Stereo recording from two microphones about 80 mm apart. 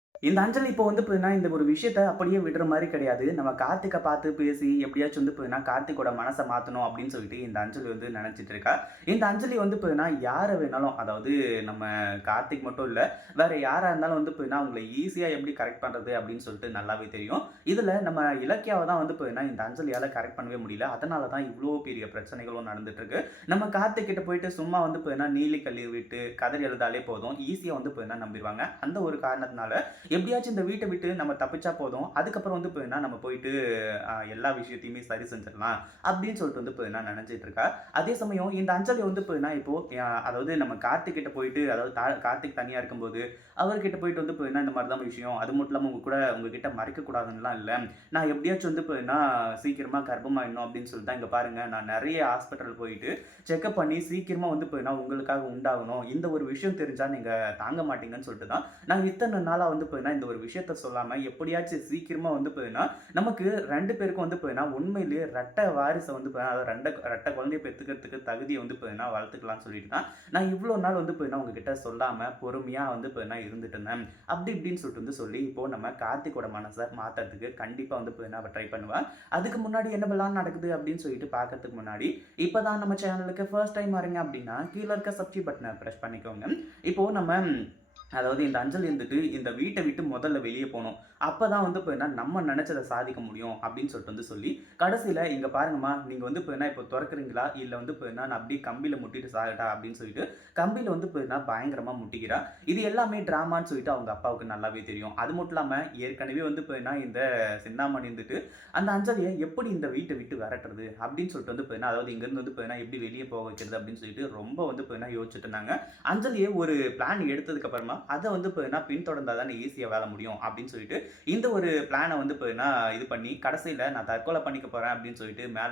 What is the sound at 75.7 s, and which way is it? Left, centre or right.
Speech, right.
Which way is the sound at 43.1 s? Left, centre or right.
Right.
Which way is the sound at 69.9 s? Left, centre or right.
Right.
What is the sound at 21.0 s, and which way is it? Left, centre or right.
A man's voice, right.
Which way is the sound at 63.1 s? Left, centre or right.
Right.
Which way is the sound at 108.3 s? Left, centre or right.
Right.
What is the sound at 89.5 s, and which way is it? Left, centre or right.
Speech, right.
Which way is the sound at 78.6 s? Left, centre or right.
Right.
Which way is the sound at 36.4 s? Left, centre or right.
Centre.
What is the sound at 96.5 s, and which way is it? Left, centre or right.
Speech, right.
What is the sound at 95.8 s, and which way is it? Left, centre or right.
A man's voice, right.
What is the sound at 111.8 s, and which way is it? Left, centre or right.
Speech, right.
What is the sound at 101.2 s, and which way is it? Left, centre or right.
Speech, right.